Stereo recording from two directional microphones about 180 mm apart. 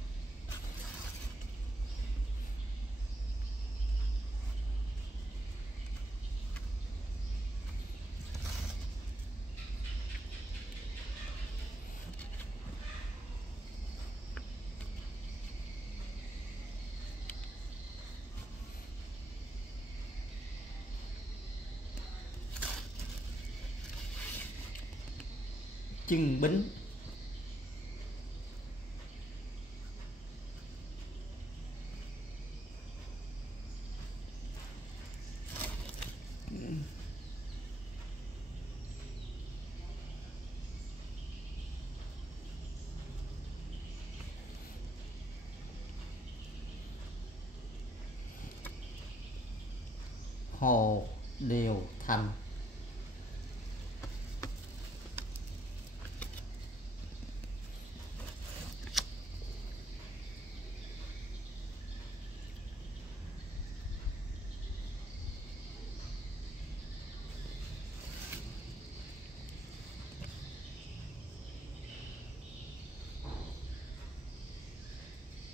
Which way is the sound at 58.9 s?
Centre (ahead or behind).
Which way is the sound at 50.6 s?
50° left (ahead or behind).